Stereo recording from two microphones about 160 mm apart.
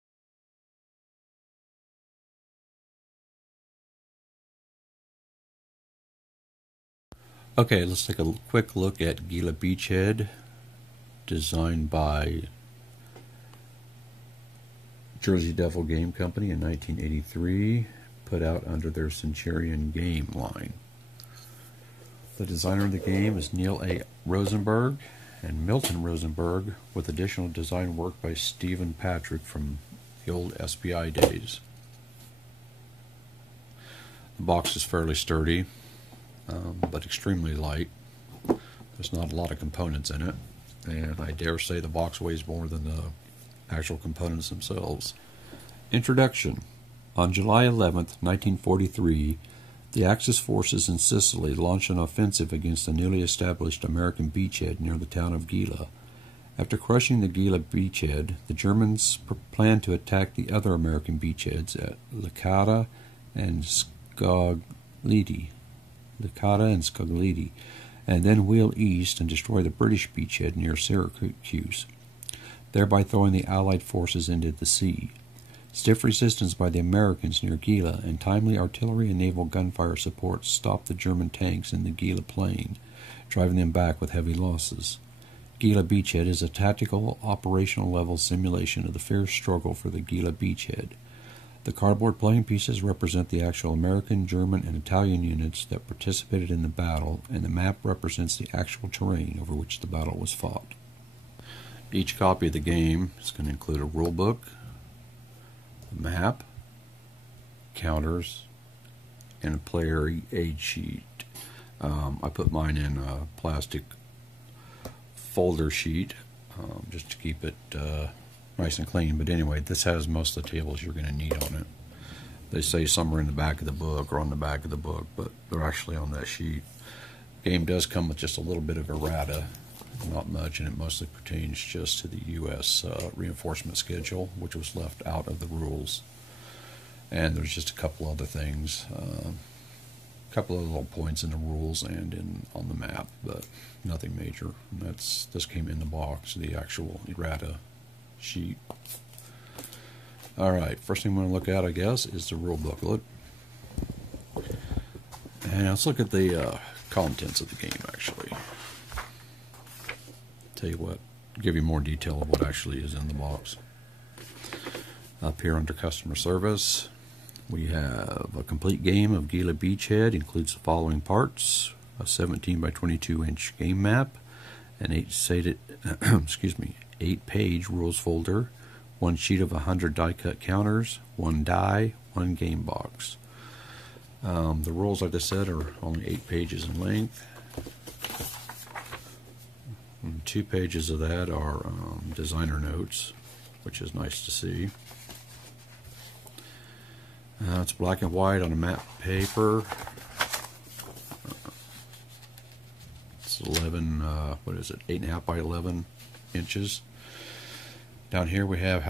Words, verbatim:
Okay, let's take a quick look at Gila Beachhead, designed by Jersey Devil Game Company in nineteen eighty-three, put out under their Centurion game line. The designer of the game is Neil A. Rosenberg and Milton Rosenberg, with additional design work by Stephen Patrick from the old S B I days. The box is fairly sturdy, um, but extremely light. There's not a lot of components in it, and I dare say the box weighs more than the actual components themselves. Introduction. On July eleventh, nineteen forty-three, the Axis forces in Sicily launched an offensive against the newly established American beachhead near the town of Gila. After crushing the Gila beachhead, the Germans planned to attack the other American beachheads at Licata and Scogliti, Licata and Scogliti, and then wheel east and destroy the British beachhead near Syracuse, thereby throwing the Allied forces into the sea. Stiff resistance by the Americans near Gila and timely artillery and naval gunfire support stopped the German tanks in the Gila plain, driving them back with heavy losses. Gila Beachhead is a tactical, operational level simulation of the fierce struggle for the Gila Beachhead. The cardboard playing pieces represent the actual American, German, and Italian units that participated in the battle, and the map represents the actual terrain over which the battle was fought. Each copy of the game is going to include a rule book, a map, counters, and a player aid sheet. Um, I put mine in a plastic folder sheet um, just to keep it uh, nice and clean. But anyway, this has most of the tables you're going to need on it. They say some are in the back of the book or on the back of the book, but they're actually on that sheet. The game does come with just a little bit of errata. Not much, and it mostly pertains just to the U S uh, reinforcement schedule, which was left out of the rules. And there's just a couple other things, uh, a couple of little points in the rules and in on the map, but nothing major. And that's this came in the box, the actual errata sheet. All right, first thing I'm going to look at, I guess, is the rule booklet. And let's look at the uh, contents of the game, actually. Tell you what, give you more detail of what actually is in the box. Up here under customer service, we have a complete game of Gila Beachhead, includes the following parts: a seventeen by twenty-two inch game map, an eight sided, excuse me, eight page rules folder, one sheet of one hundred die cut counters, one die, one game box. Um, the rules, like I said, are only eight pages in length. And two pages of that are um, designer notes, which is nice to see. Uh, it's black and white on a matte paper. Uh, it's eleven, uh, what is it, eight and a half by eleven inches. Down here we have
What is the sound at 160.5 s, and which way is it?
Speech, centre (ahead or behind).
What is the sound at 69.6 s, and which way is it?
Speech, 40° right (ahead or behind).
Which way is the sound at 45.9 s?
25° right (ahead or behind).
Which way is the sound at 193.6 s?
15° right (ahead or behind).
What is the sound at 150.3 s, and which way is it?
Speech, centre (ahead or behind).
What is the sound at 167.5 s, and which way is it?
Speech, 20° right (ahead or behind).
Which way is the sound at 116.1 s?
5° left (ahead or behind).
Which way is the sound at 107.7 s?
10° right (ahead or behind).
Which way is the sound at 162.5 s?
10° right (ahead or behind).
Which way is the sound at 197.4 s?
5° right (ahead or behind).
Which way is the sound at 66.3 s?
40° right (ahead or behind).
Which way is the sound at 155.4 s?
15° right (ahead or behind).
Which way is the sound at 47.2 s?
30° right (ahead or behind).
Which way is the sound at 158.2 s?
Centre (ahead or behind).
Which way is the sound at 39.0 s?
Centre (ahead or behind).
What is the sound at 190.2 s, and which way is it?
Speech, 5° right (ahead or behind).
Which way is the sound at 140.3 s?
Centre (ahead or behind).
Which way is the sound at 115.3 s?
Centre (ahead or behind).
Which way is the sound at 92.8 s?
40° right (ahead or behind).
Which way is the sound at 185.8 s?
Centre (ahead or behind).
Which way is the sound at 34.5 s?
Centre (ahead or behind).